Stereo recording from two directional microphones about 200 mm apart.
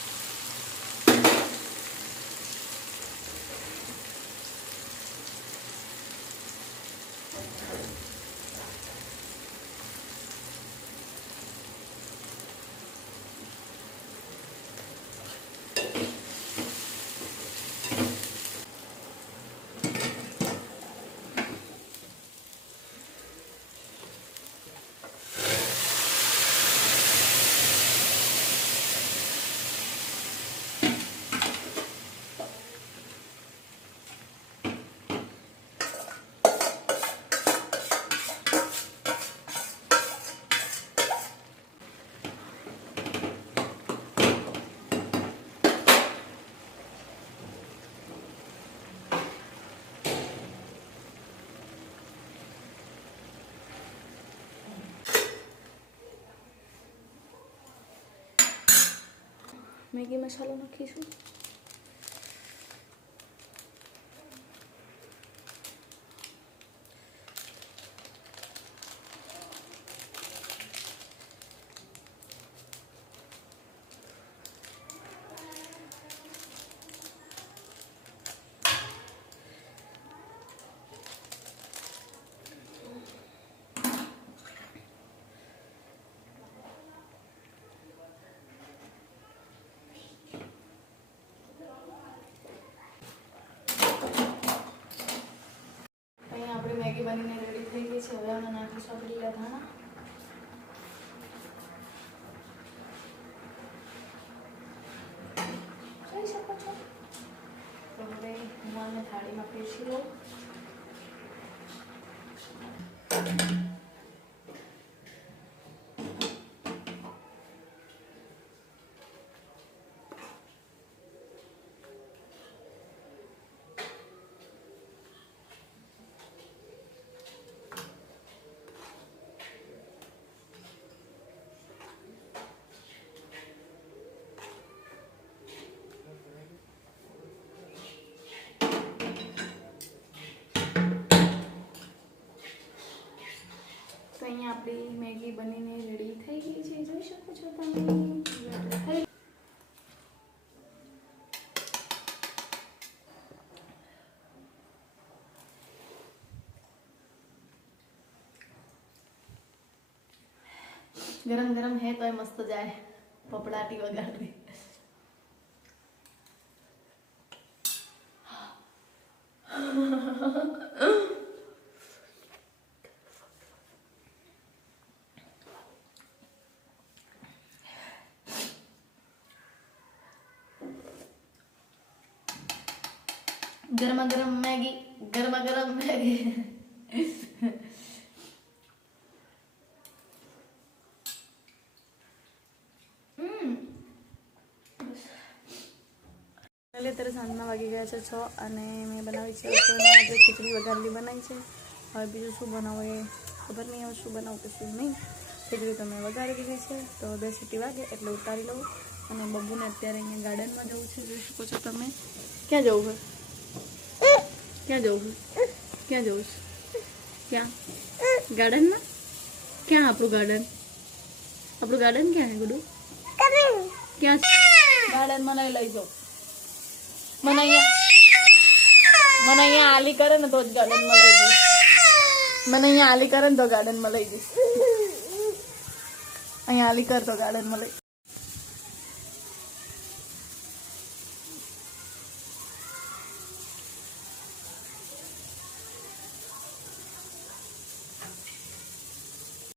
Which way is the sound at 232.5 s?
20° left (ahead or behind).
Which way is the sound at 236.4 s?
15° left (ahead or behind).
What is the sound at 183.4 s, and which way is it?
Dishes, 5° left (ahead or behind).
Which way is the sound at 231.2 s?
15° right (ahead or behind).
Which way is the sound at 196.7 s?
10° left (ahead or behind).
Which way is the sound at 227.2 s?
25° left (ahead or behind).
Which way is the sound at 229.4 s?
30° left (ahead or behind).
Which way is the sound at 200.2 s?
10° left (ahead or behind).